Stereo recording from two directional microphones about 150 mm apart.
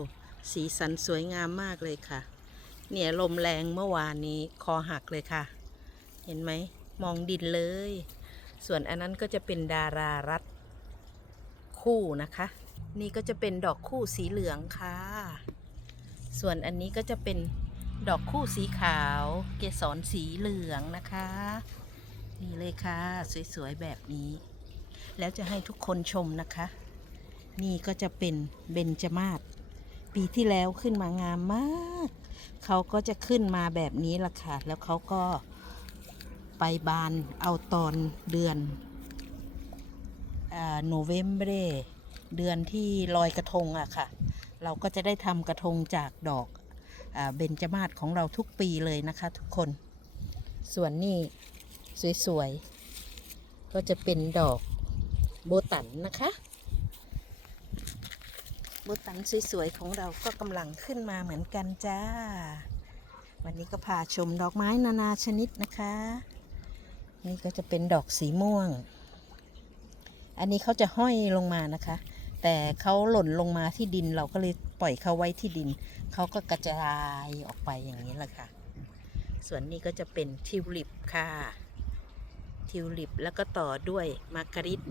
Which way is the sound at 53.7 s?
25° right (ahead or behind).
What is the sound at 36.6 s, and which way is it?
Speech, 20° right (ahead or behind).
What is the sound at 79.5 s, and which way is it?
Speech, 5° right (ahead or behind).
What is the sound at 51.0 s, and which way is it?
Speech, 15° right (ahead or behind).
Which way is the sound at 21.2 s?
5° left (ahead or behind).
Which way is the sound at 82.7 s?
10° right (ahead or behind).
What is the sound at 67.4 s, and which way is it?
Speech, 25° right (ahead or behind).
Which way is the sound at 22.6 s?
5° right (ahead or behind).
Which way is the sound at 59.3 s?
30° right (ahead or behind).